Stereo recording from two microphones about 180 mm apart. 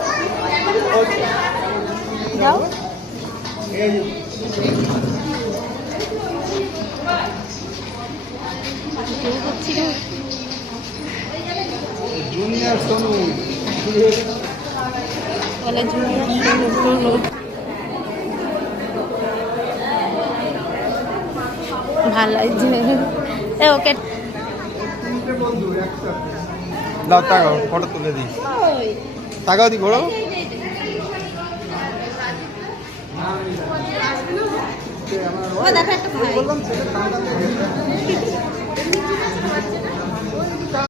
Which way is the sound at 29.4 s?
20° right (ahead or behind).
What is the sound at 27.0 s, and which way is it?
A man's voice, 15° right (ahead or behind).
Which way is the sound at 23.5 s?
10° left (ahead or behind).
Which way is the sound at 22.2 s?
5° right (ahead or behind).